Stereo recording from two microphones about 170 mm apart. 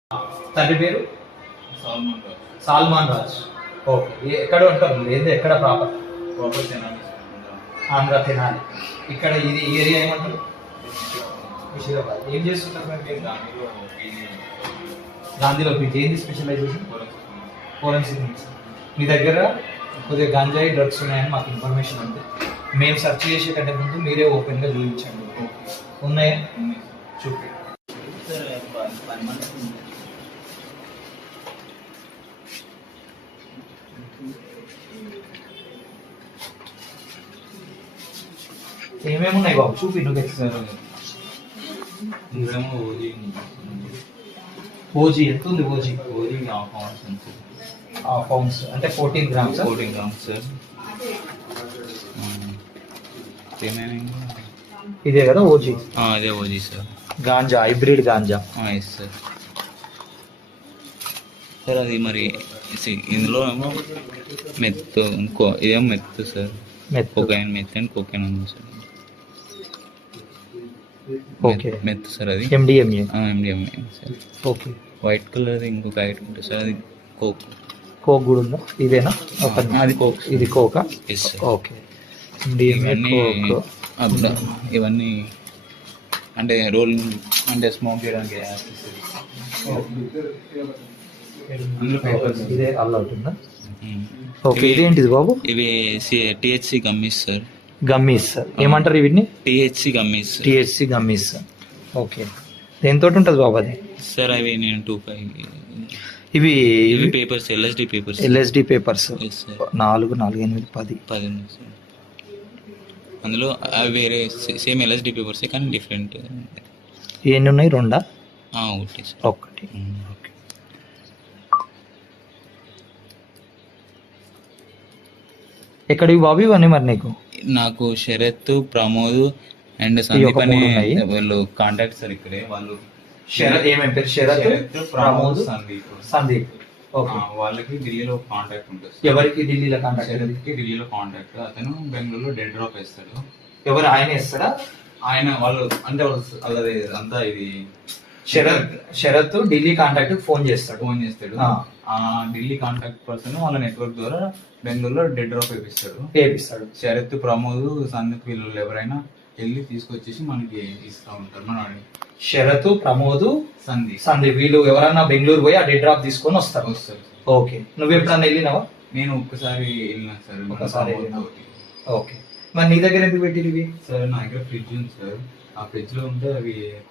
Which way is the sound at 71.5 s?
80° right.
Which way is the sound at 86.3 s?
60° right (ahead or behind).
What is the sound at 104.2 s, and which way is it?
Speech, 40° right (ahead or behind).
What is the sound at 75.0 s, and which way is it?
Speech, 75° right (ahead or behind).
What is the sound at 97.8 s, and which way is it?
Speech, centre (ahead or behind).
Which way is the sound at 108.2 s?
10° left (ahead or behind).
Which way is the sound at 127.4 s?
70° right (ahead or behind).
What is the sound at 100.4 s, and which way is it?
Speech, 10° left (ahead or behind).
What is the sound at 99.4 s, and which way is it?
Speech, 60° right (ahead or behind).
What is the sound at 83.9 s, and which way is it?
Speech, 85° right.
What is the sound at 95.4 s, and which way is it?
Speech, 45° right (ahead or behind).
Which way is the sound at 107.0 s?
40° right (ahead or behind).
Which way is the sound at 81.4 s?
15° left (ahead or behind).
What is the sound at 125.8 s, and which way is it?
A man's voice, centre (ahead or behind).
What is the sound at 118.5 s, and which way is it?
A man's voice, 50° right (ahead or behind).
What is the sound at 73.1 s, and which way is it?
Speech, 75° right (ahead or behind).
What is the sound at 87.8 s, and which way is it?
Speech, 60° right (ahead or behind).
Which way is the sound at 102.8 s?
10° left (ahead or behind).